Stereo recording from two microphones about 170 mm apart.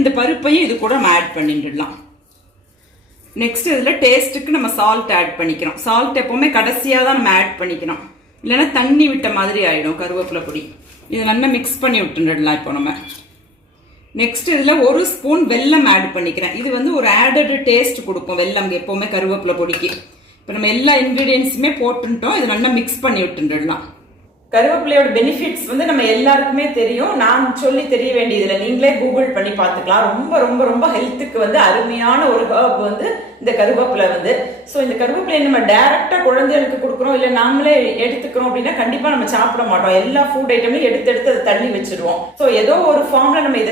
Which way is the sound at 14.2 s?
30° left (ahead or behind).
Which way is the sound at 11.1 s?
35° left (ahead or behind).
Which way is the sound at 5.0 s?
15° left (ahead or behind).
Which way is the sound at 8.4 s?
15° left (ahead or behind).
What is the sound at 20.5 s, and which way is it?
A woman's voice, 30° left (ahead or behind).